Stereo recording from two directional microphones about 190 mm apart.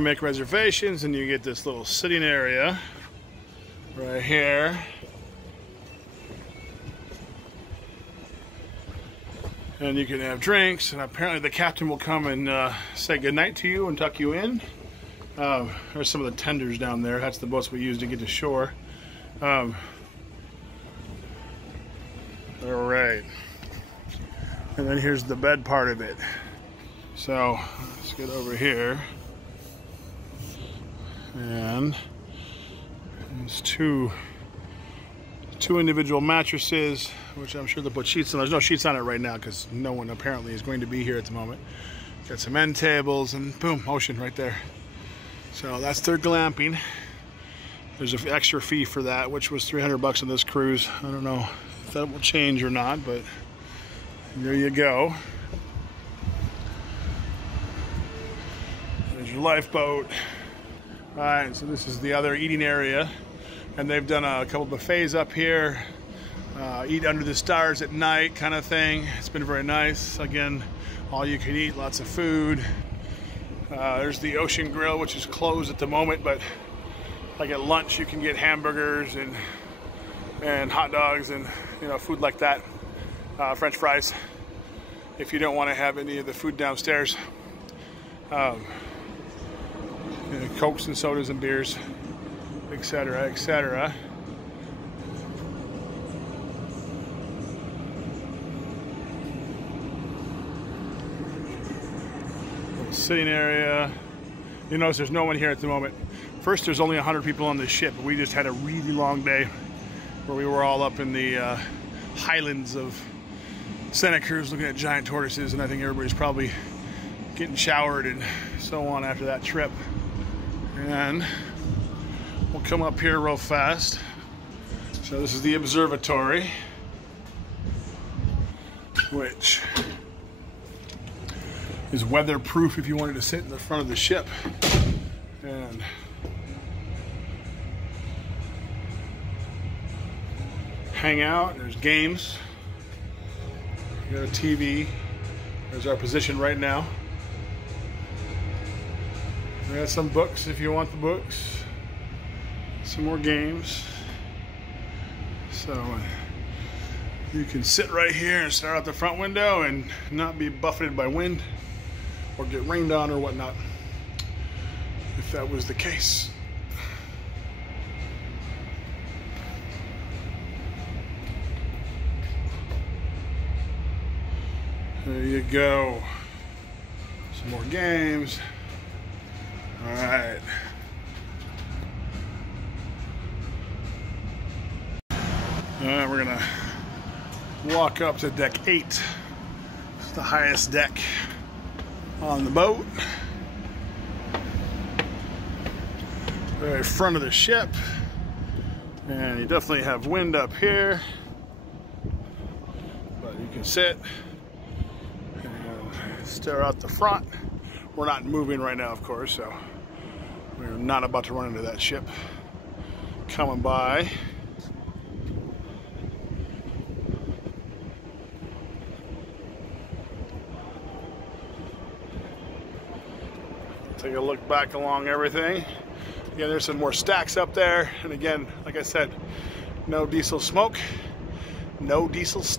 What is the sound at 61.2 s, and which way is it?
Speech, 5° left (ahead or behind).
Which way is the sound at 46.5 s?
10° left (ahead or behind).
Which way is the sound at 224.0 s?
5° right (ahead or behind).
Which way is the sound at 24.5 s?
15° right (ahead or behind).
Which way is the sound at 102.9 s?
10° left (ahead or behind).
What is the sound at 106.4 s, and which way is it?
Speech, 5° right (ahead or behind).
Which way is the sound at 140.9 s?
5° left (ahead or behind).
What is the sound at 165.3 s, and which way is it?
Speech, 5° right (ahead or behind).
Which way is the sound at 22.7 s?
10° right (ahead or behind).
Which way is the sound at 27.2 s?
Centre (ahead or behind).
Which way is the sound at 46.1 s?
10° left (ahead or behind).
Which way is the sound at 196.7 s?
15° right (ahead or behind).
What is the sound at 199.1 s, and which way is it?
Speech, 15° right (ahead or behind).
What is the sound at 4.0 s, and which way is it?
Speech, 5° left (ahead or behind).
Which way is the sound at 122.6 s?
10° right (ahead or behind).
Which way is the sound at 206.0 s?
15° right (ahead or behind).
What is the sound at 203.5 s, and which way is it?
Speech, 5° left (ahead or behind).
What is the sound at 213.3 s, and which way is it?
Speech, centre (ahead or behind).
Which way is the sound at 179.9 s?
15° right (ahead or behind).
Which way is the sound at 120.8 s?
5° right (ahead or behind).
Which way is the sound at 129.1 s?
10° right (ahead or behind).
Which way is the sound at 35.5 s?
20° right (ahead or behind).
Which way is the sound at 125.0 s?
5° left (ahead or behind).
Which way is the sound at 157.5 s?
Centre (ahead or behind).